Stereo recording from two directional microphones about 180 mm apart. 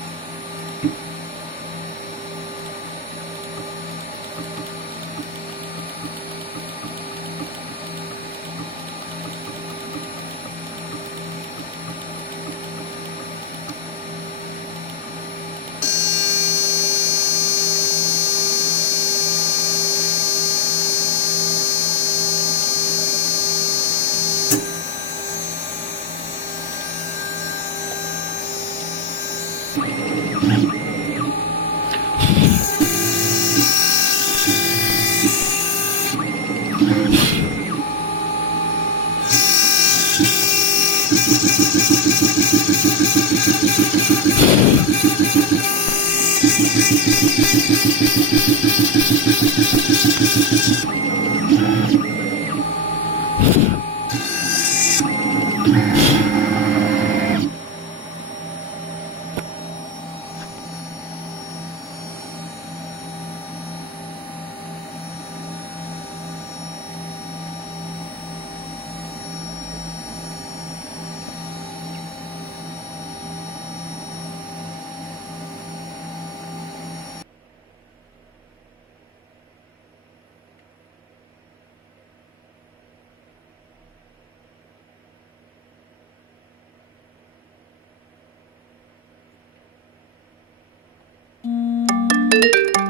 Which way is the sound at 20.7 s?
90° left.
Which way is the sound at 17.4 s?
90° left.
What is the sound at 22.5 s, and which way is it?
Dental drill, 90° left.